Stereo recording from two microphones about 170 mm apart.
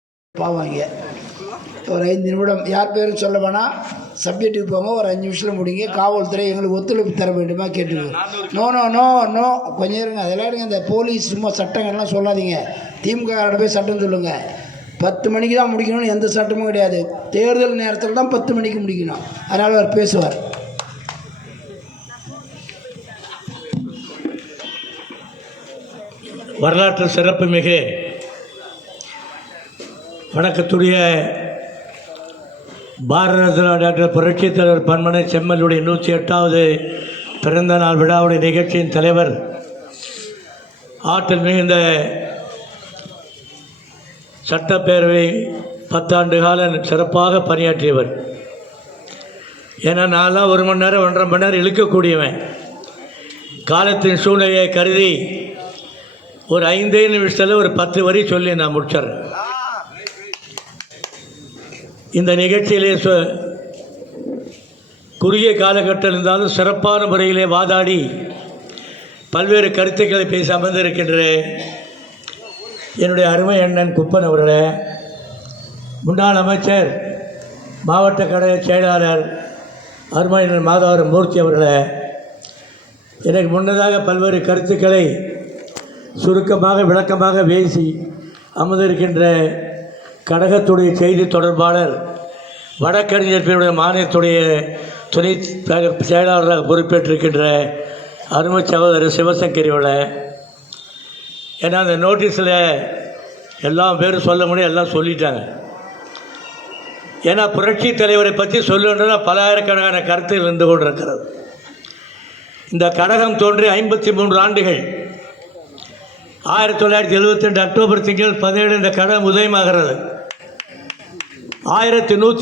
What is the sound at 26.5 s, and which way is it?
A man's voice, 45° right (ahead or behind).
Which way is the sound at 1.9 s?
50° right (ahead or behind).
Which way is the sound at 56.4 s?
30° right (ahead or behind).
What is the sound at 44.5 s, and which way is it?
A man's voice, 30° right (ahead or behind).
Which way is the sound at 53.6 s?
35° right (ahead or behind).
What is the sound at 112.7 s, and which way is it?
A man's voice, 40° right (ahead or behind).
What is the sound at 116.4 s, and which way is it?
A man's voice, 35° right (ahead or behind).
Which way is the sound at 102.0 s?
40° right (ahead or behind).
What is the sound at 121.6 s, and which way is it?
A man's voice, 40° right (ahead or behind).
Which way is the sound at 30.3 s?
40° right (ahead or behind).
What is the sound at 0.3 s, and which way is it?
A man's voice, 50° right (ahead or behind).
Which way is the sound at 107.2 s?
40° right (ahead or behind).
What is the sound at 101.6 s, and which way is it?
A man's voice, 35° right (ahead or behind).